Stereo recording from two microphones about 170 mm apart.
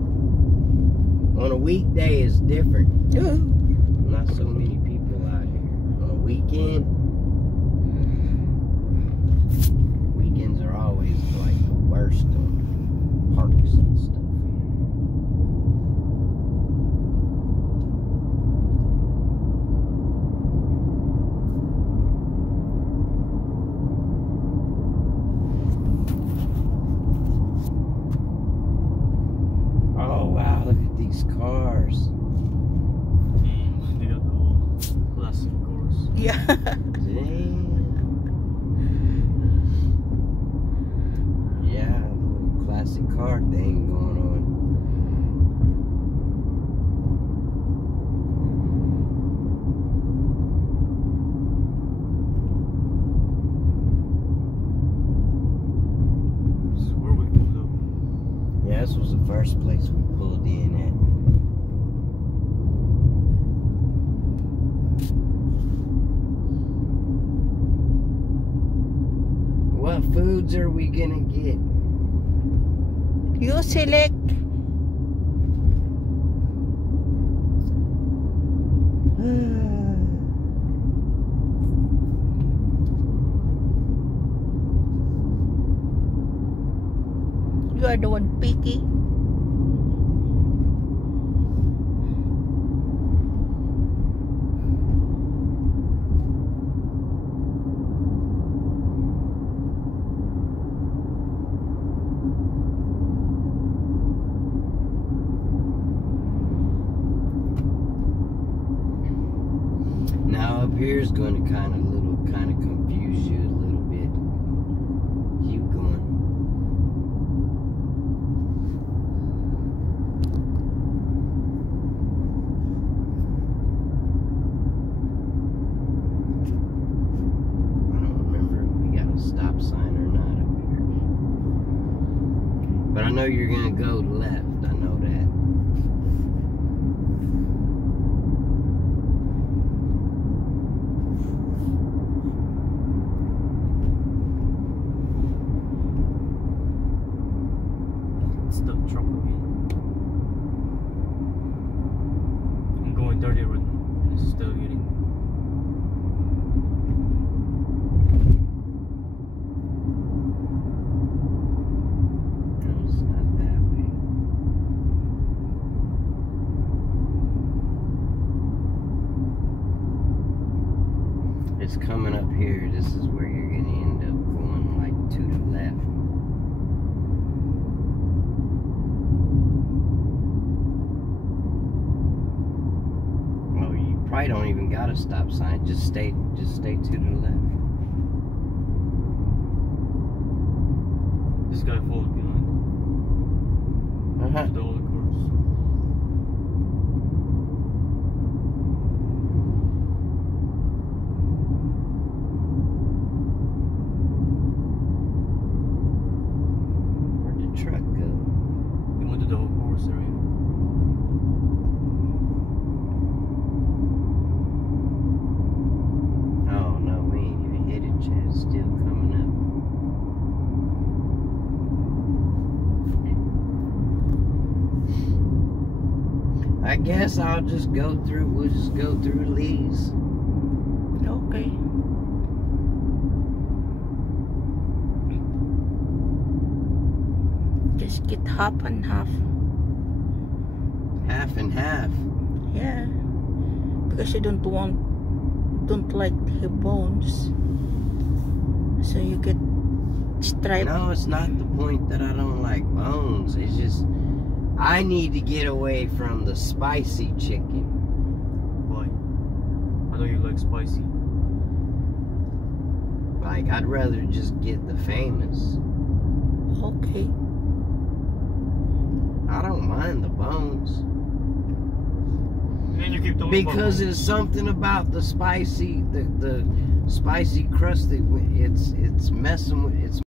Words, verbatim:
On a weekday, it's different. Yeah. Not so many people out here. On a weekend, weekends are always like the worst on parks and stuff. Oh wow, look at these cars. They got the whole classic course. Yeah. Damn. Yeah, the little classic car thing going on. This is where we pulled up. Yeah, this was the first place we pulled in at. What foods are we gonna get? You select. You are the one picky. Now up here is going to kind of little kind of confuse you a little bit. Keep going. I don't remember if we got a stop sign or not up here. But I know you're going to go left. I know that. The truck again. I'm going thirty right now, and it's still getting. No, it's not that way. It's coming up here. This is where you're going to end up going like to the left. Probably don't even got a stop sign. Just stay, just stay to the left. This guy followed behind. Uh huh. The whole course. Where'd the truck go? We went to the whole course area. Still coming up. I guess I'll just go through, we'll just go through Lee's. Okay. Just get half and half. Half and half? Yeah. Because you don't want, don't like the bones. So you get striped. No, it's not the point that I don't like bones. It's just I need to get away from the spicy chicken. Why? I know you like spicy. Like, I'd rather just get the famous. Okay. I don't mind the bones. And you keep the because it's something about the spicy, the the spicy crust. It's it's messing with it's.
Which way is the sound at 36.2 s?
20° left (ahead or behind).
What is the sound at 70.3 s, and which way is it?
Vehicle, 30° right (ahead or behind).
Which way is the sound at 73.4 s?
20° left (ahead or behind).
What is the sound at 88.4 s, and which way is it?
Speech, 5° left (ahead or behind).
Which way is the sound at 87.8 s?
10° right (ahead or behind).